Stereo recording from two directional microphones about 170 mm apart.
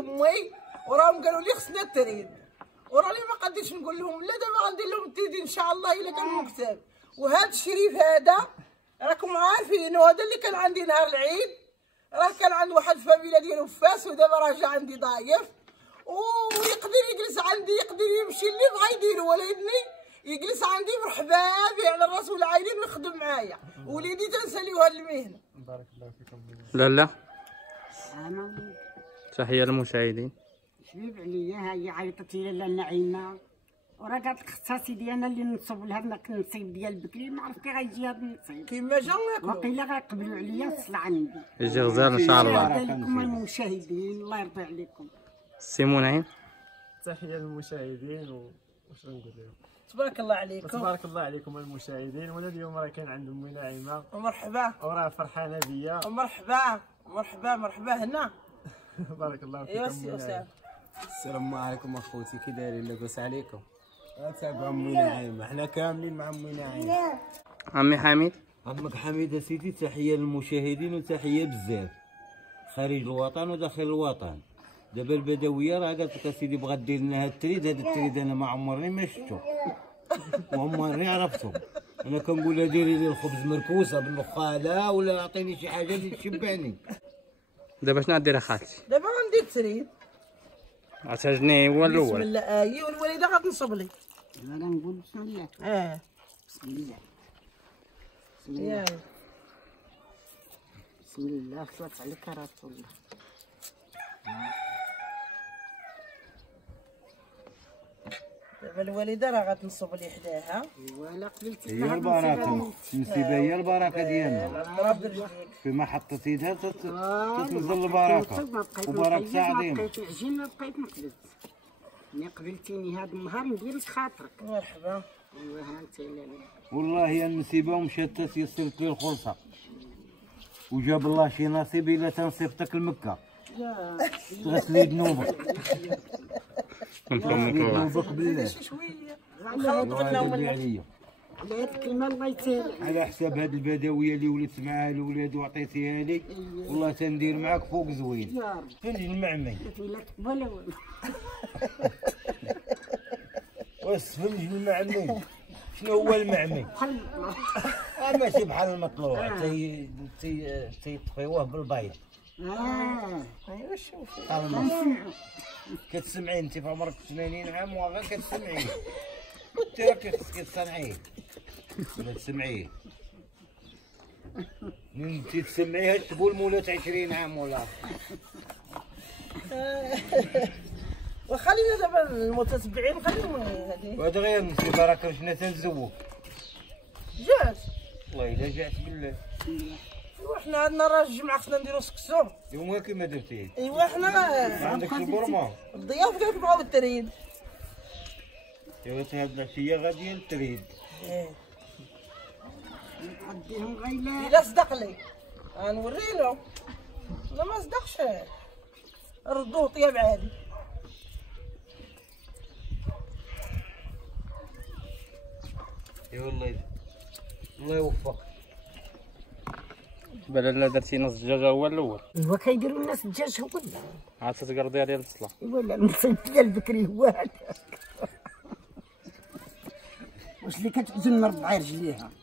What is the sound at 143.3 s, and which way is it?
A man's voice, 60° right (ahead or behind).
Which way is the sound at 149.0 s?
60° right (ahead or behind).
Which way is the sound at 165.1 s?
Centre (ahead or behind).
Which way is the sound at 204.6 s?
35° right (ahead or behind).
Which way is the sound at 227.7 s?
15° right (ahead or behind).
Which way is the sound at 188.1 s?
60° right (ahead or behind).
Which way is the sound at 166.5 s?
55° right (ahead or behind).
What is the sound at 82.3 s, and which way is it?
A man's voice, 25° right (ahead or behind).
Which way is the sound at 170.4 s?
70° right (ahead or behind).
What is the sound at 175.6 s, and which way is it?
Speech, 70° right (ahead or behind).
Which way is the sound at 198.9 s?
65° right (ahead or behind).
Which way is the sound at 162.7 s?
15° left (ahead or behind).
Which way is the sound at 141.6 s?
10° left (ahead or behind).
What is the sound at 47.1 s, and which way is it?
Speech, 30° right (ahead or behind).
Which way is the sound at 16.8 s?
25° right (ahead or behind).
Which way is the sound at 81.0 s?
45° right (ahead or behind).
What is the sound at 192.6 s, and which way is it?
Speech, 70° right (ahead or behind).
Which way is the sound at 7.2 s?
25° right (ahead or behind).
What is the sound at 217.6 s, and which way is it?
Speech, 65° right (ahead or behind).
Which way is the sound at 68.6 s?
40° right (ahead or behind).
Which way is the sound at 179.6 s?
5° right (ahead or behind).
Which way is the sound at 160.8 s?
15° right (ahead or behind).